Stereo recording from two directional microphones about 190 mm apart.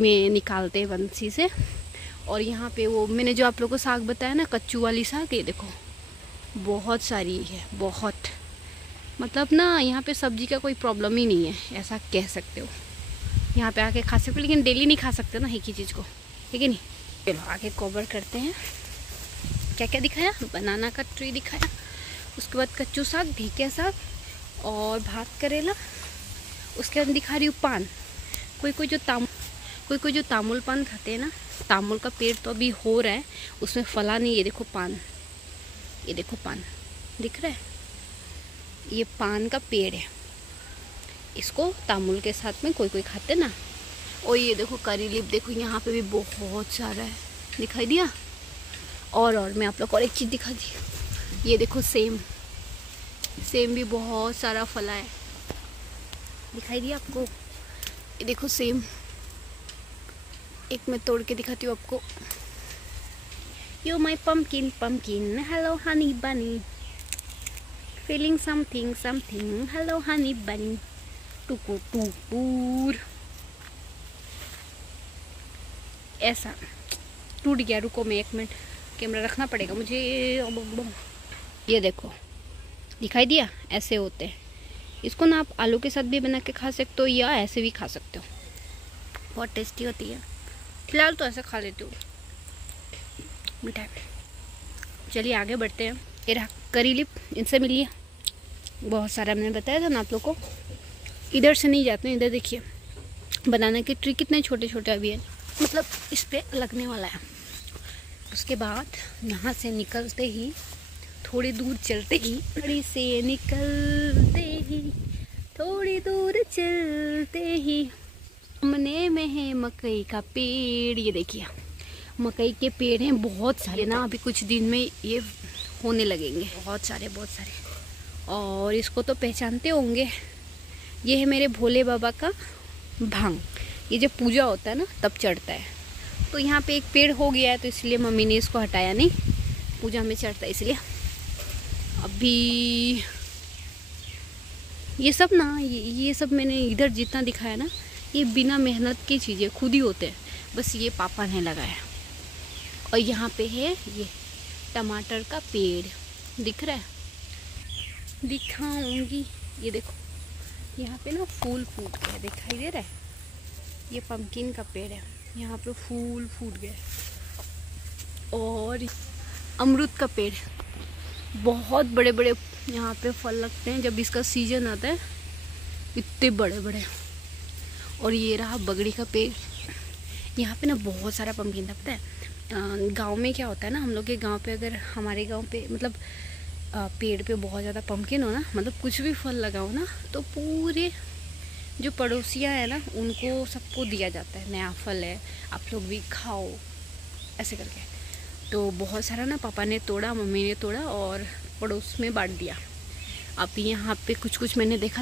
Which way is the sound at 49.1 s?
10° left (ahead or behind).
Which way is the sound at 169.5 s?
5° left (ahead or behind).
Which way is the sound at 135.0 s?
5° left (ahead or behind).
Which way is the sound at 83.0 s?
Centre (ahead or behind).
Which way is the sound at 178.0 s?
10° right (ahead or behind).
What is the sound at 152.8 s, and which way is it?
Speech, centre (ahead or behind).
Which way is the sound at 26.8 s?
10° left (ahead or behind).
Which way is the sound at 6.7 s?
5° right (ahead or behind).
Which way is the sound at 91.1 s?
Centre (ahead or behind).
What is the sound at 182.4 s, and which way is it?
Speech, 5° left (ahead or behind).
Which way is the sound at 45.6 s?
5° right (ahead or behind).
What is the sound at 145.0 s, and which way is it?
Speech, 5° left (ahead or behind).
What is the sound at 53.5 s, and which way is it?
Speech, 5° right (ahead or behind).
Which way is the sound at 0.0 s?
25° left (ahead or behind).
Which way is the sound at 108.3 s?
20° left (ahead or behind).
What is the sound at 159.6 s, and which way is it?
Speech, 5° right (ahead or behind).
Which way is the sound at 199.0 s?
10° left (ahead or behind).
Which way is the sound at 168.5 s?
5° right (ahead or behind).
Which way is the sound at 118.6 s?
5° right (ahead or behind).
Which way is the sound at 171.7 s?
10° right (ahead or behind).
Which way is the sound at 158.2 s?
5° left (ahead or behind).